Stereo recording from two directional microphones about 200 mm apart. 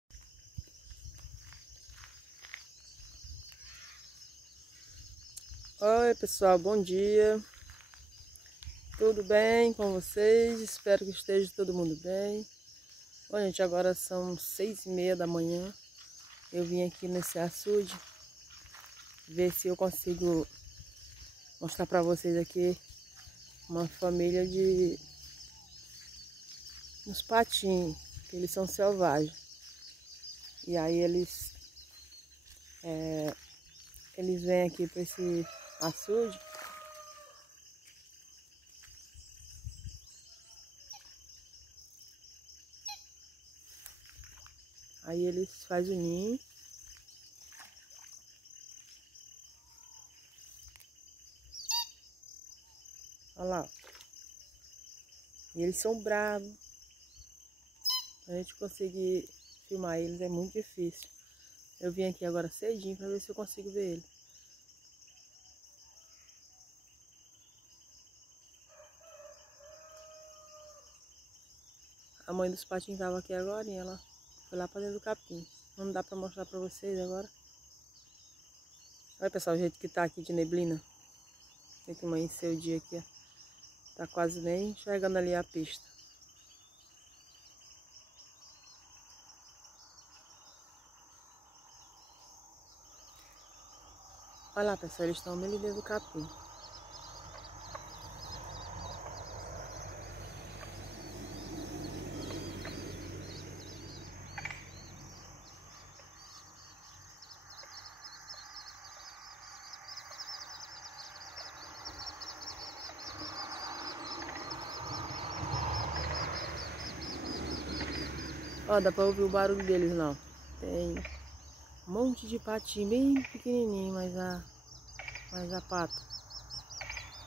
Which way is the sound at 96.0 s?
25° right (ahead or behind).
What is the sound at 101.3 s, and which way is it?
Vehicle, 60° right (ahead or behind).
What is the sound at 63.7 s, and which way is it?
Cricket, centre (ahead or behind).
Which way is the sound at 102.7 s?
55° right (ahead or behind).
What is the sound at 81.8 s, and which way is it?
Speech, 5° right (ahead or behind).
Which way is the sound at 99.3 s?
50° right (ahead or behind).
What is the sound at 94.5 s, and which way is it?
Speech, centre (ahead or behind).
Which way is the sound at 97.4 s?
25° right (ahead or behind).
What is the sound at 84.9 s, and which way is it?
Speech, 10° right (ahead or behind).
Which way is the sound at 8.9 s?
10° right (ahead or behind).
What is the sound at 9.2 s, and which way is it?
Speech, 5° right (ahead or behind).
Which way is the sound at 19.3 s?
10° right (ahead or behind).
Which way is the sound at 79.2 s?
Centre (ahead or behind).